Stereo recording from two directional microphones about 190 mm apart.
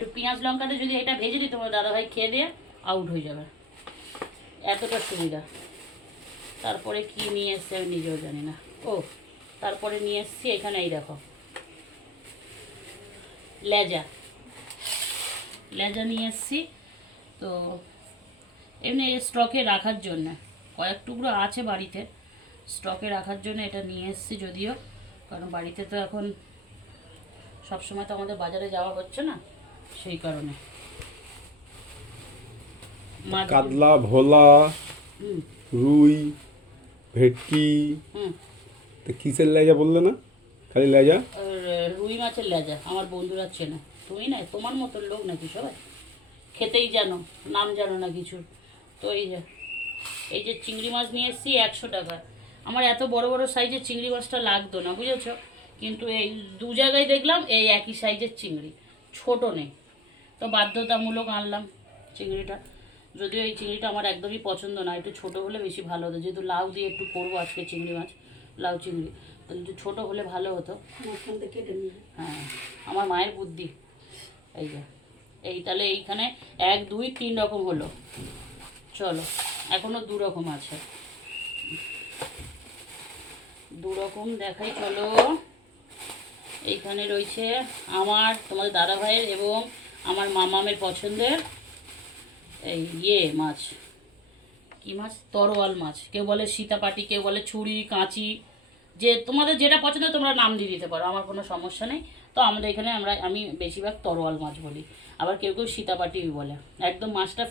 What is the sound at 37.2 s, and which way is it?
Speech, 45° right (ahead or behind).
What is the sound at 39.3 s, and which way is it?
Speech, 50° right (ahead or behind).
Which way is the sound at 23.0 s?
50° right (ahead or behind).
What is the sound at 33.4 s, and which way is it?
Speech, 45° right (ahead or behind).